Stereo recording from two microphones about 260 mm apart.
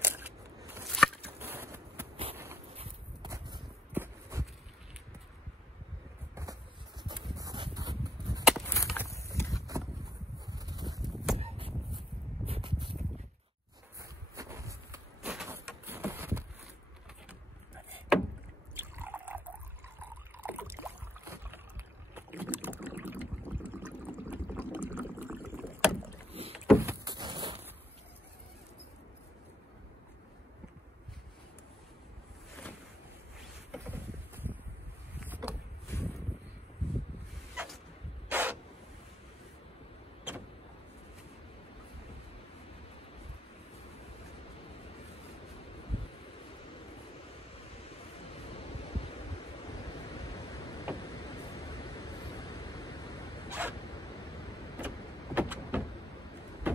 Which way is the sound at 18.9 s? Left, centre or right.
Centre.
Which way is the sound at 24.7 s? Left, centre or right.
Centre.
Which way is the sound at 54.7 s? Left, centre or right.
Centre.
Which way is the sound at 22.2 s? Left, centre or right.
Centre.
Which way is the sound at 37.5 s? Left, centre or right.
Centre.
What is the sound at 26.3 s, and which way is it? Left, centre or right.
Rowboat, right.